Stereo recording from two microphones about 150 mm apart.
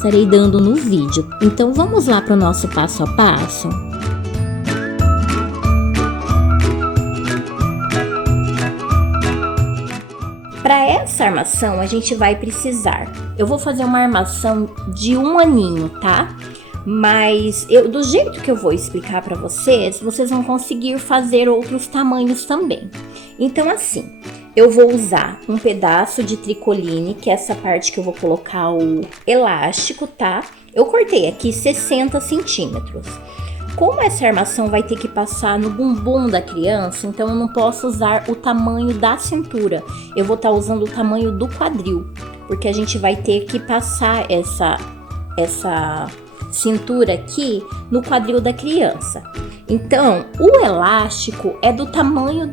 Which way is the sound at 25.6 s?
45° right (ahead or behind).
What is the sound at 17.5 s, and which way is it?
A woman's voice, 50° right (ahead or behind).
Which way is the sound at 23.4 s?
55° right (ahead or behind).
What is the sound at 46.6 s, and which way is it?
A woman's voice, 30° right (ahead or behind).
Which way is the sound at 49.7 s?
65° right (ahead or behind).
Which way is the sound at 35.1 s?
45° right (ahead or behind).